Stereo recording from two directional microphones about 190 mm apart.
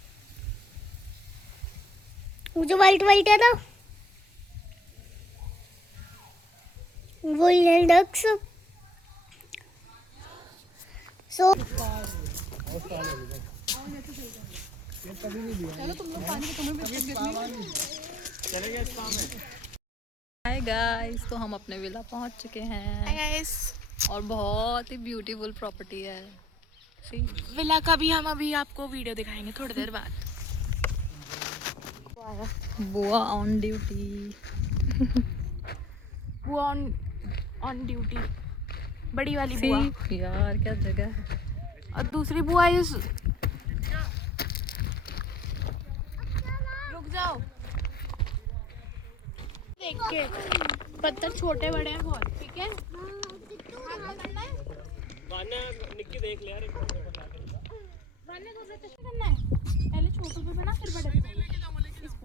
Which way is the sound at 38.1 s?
60° left (ahead or behind).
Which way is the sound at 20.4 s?
5° right (ahead or behind).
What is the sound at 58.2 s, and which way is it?
Speech, 50° left (ahead or behind).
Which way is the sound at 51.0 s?
50° left (ahead or behind).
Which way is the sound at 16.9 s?
60° right (ahead or behind).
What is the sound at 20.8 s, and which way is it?
Speech, centre (ahead or behind).